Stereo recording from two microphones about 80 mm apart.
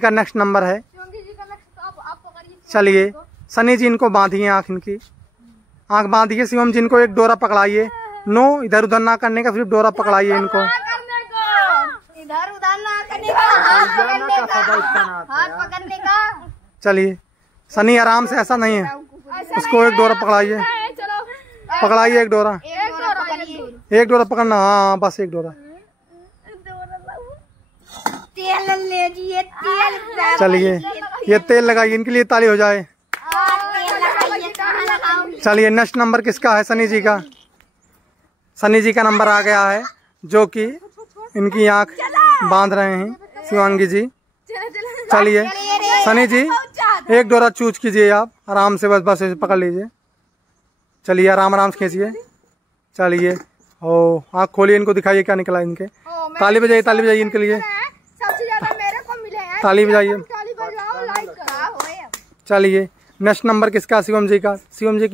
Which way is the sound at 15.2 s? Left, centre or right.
Centre.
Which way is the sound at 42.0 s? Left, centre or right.
Left.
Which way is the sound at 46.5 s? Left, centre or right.
Left.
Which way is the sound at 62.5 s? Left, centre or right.
Centre.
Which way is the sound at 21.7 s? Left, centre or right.
Centre.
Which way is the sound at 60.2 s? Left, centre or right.
Left.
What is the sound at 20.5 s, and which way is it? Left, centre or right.
Whimper, left.